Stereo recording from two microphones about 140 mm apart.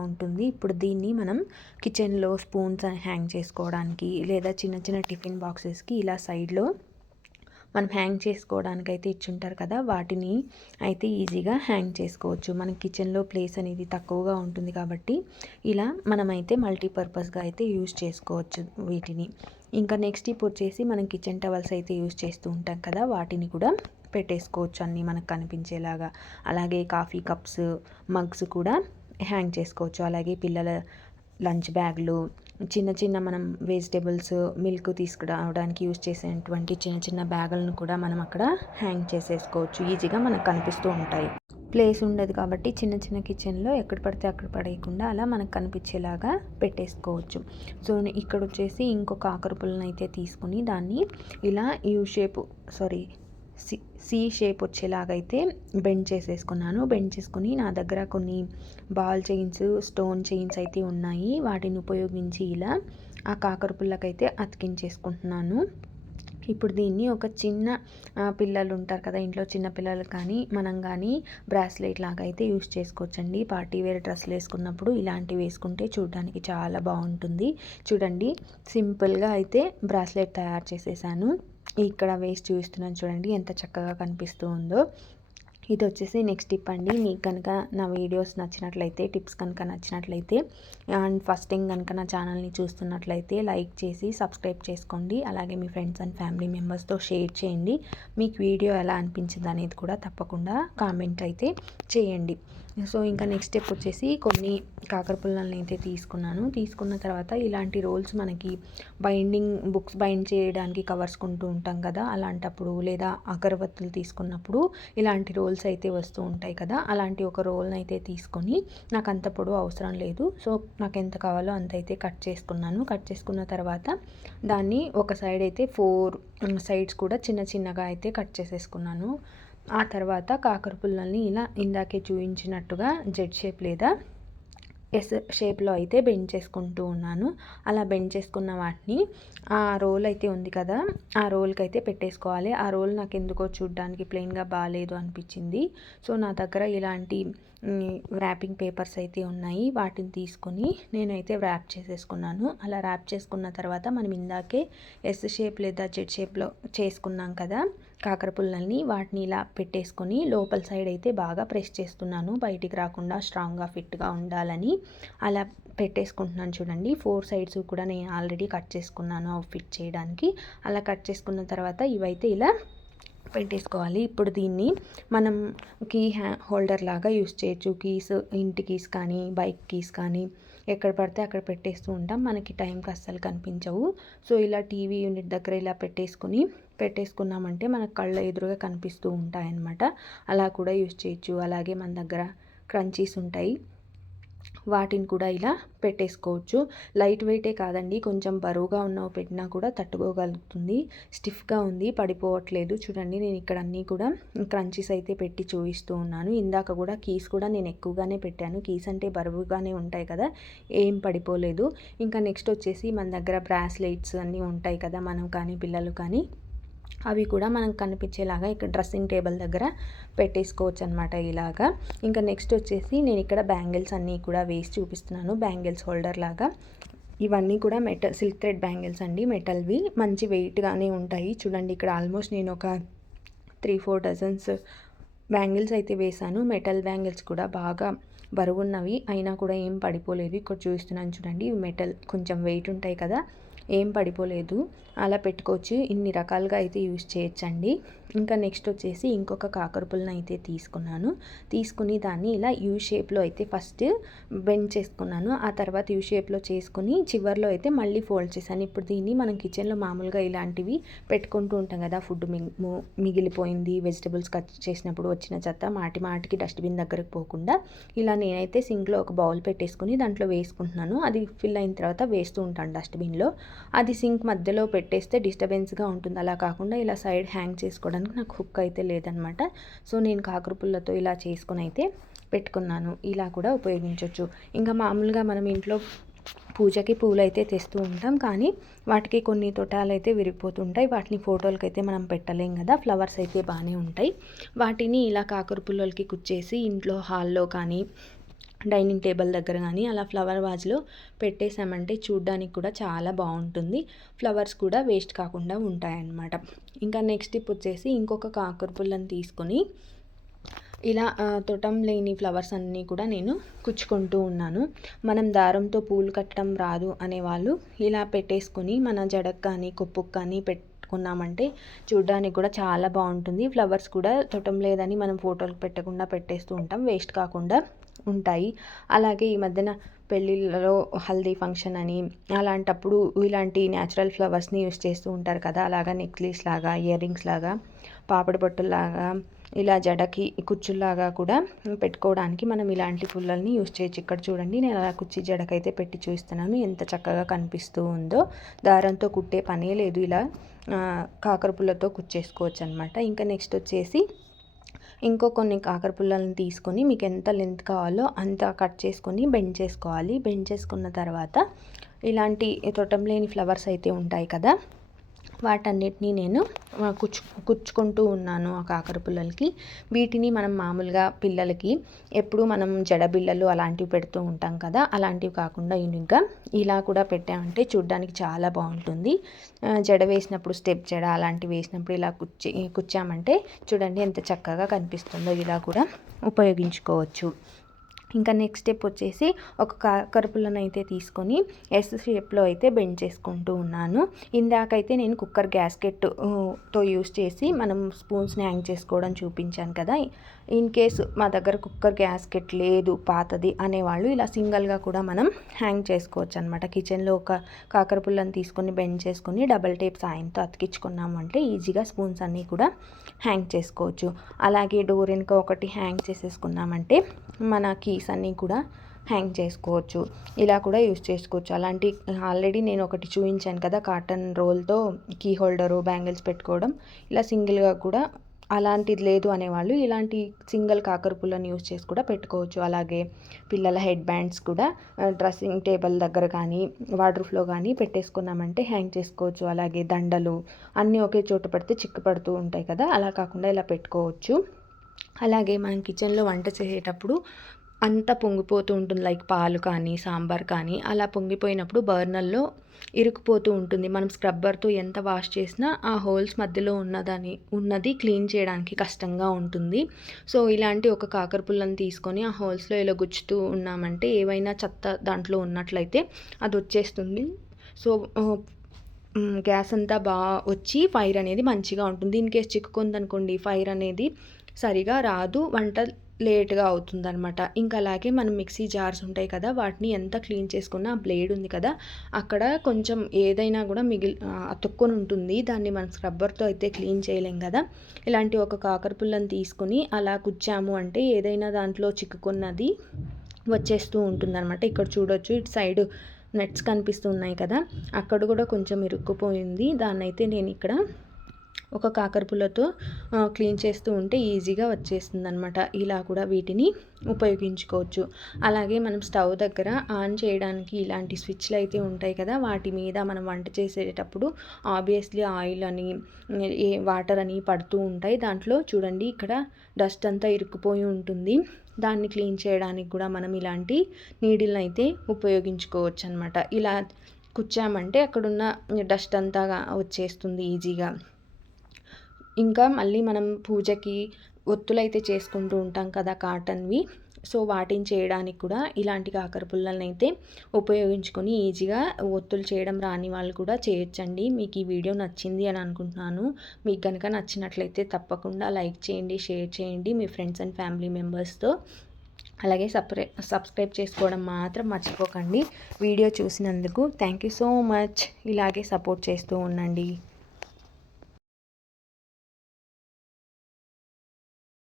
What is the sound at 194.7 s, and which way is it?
A woman's voice, 20° right (ahead or behind).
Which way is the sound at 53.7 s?
60° left (ahead or behind).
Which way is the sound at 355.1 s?
5° left (ahead or behind).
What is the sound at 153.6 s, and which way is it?
Speech, 20° right (ahead or behind).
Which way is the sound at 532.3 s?
Centre (ahead or behind).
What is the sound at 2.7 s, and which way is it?
Speech, 10° right (ahead or behind).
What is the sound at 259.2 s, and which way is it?
Speech, 25° right (ahead or behind).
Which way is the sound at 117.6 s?
20° right (ahead or behind).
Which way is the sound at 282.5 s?
15° right (ahead or behind).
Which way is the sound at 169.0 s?
20° right (ahead or behind).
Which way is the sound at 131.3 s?
10° right (ahead or behind).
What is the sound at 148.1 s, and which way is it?
Speech, 15° right (ahead or behind).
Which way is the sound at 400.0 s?
5° left (ahead or behind).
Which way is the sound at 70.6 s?
10° right (ahead or behind).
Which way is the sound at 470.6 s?
5° left (ahead or behind).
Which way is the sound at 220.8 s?
25° right (ahead or behind).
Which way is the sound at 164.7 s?
10° right (ahead or behind).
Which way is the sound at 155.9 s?
5° left (ahead or behind).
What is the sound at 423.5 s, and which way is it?
A woman's voice, centre (ahead or behind).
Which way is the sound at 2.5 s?
5° left (ahead or behind).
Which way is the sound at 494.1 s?
10° right (ahead or behind).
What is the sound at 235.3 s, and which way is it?
A woman's voice, 15° right (ahead or behind).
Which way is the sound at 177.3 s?
5° right (ahead or behind).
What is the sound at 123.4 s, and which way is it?
Speech, 15° right (ahead or behind).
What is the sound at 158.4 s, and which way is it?
A woman's voice, 5° right (ahead or behind).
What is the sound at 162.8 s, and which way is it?
Speech, 20° right (ahead or behind).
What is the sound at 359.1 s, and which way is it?
A woman's voice, centre (ahead or behind).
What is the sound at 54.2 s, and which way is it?
A woman's voice, 10° right (ahead or behind).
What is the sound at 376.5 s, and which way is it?
A woman's voice, 10° right (ahead or behind).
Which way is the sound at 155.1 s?
5° left (ahead or behind).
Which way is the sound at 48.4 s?
15° left (ahead or behind).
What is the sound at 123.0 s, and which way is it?
A woman's voice, 10° left (ahead or behind).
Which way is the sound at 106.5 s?
10° left (ahead or behind).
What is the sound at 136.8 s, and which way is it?
Speech, 10° right (ahead or behind).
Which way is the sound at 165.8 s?
Centre (ahead or behind).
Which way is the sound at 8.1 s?
15° right (ahead or behind).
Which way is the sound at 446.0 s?
30° left (ahead or behind).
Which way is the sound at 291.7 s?
5° left (ahead or behind).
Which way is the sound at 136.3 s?
10° left (ahead or behind).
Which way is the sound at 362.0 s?
Centre (ahead or behind).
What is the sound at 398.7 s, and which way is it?
A woman's voice, 10° right (ahead or behind).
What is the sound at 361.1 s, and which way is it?
A woman's voice, 15° right (ahead or behind).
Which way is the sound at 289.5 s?
10° right (ahead or behind).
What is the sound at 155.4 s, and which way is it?
Speech, 15° right (ahead or behind).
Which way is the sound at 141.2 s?
10° right (ahead or behind).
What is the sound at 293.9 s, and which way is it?
A woman's voice, 5° left (ahead or behind).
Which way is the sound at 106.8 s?
15° right (ahead or behind).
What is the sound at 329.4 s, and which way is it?
Speech, 15° right (ahead or behind).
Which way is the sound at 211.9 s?
20° right (ahead or behind).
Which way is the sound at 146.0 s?
10° right (ahead or behind).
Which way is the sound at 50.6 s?
15° right (ahead or behind).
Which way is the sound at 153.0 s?
Centre (ahead or behind).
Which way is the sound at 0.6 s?
10° right (ahead or behind).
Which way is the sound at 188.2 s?
15° right (ahead or behind).